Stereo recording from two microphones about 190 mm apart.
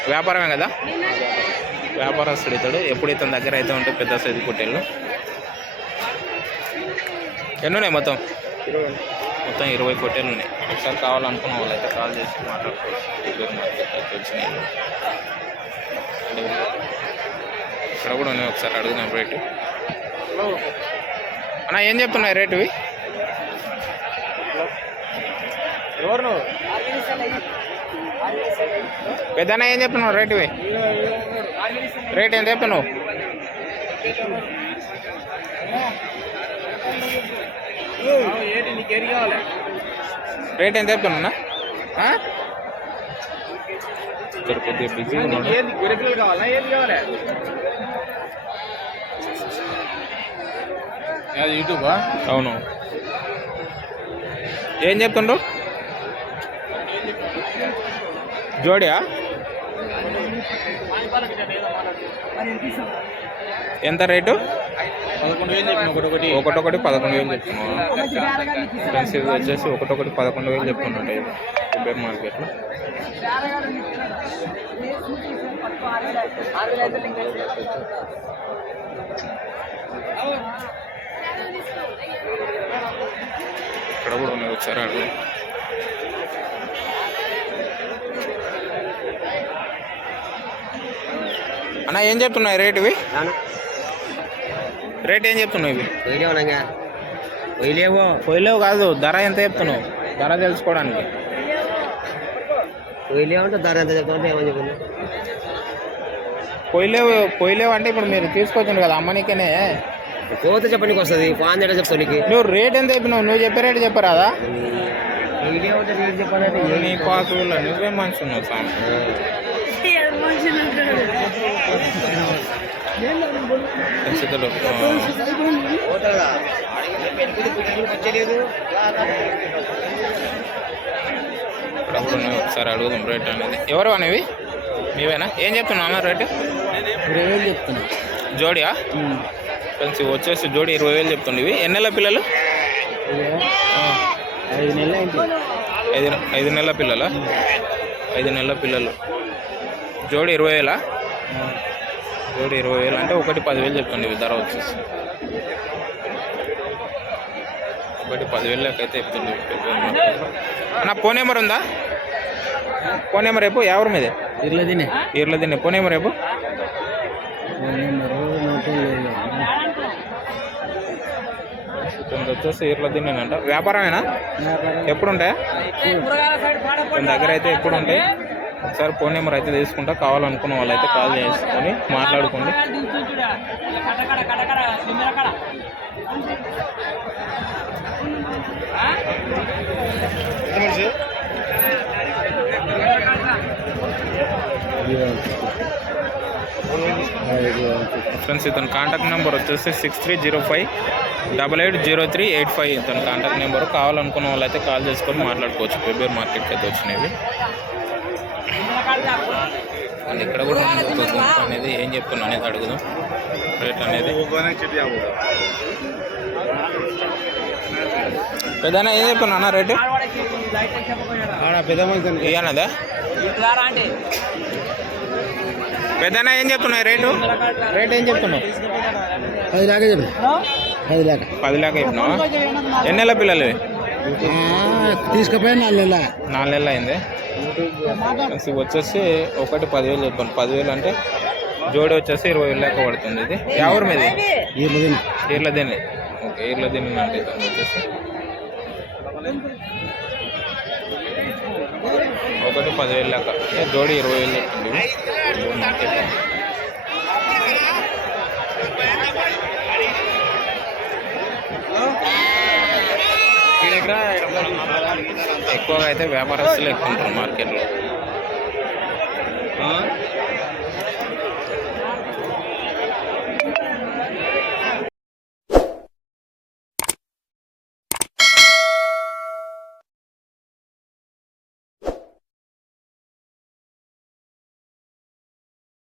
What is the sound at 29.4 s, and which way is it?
A man's voice, 5° left (ahead or behind).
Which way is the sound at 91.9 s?
20° left (ahead or behind).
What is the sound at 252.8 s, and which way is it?
A man's voice, 35° left (ahead or behind).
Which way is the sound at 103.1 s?
60° right (ahead or behind).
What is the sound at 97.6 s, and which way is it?
Speech, 65° right (ahead or behind).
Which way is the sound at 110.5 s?
60° right (ahead or behind).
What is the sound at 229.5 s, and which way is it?
Speech, 55° right (ahead or behind).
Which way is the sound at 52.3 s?
Centre (ahead or behind).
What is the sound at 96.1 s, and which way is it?
Speech, 55° right (ahead or behind).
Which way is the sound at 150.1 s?
Centre (ahead or behind).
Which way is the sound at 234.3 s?
55° right (ahead or behind).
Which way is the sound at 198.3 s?
10° right (ahead or behind).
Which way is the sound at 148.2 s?
5° left (ahead or behind).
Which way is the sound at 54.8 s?
Centre (ahead or behind).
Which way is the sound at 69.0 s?
Centre (ahead or behind).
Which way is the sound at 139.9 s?
5° left (ahead or behind).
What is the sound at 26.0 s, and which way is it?
A man's voice, 25° right (ahead or behind).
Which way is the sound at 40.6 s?
Centre (ahead or behind).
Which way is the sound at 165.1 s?
5° right (ahead or behind).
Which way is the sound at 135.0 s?
5° left (ahead or behind).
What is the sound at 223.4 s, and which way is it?
Speech, 25° right (ahead or behind).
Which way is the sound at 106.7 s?
5° right (ahead or behind).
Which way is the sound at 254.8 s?
50° left (ahead or behind).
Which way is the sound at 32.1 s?
5° right (ahead or behind).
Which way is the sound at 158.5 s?
5° left (ahead or behind).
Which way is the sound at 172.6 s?
Centre (ahead or behind).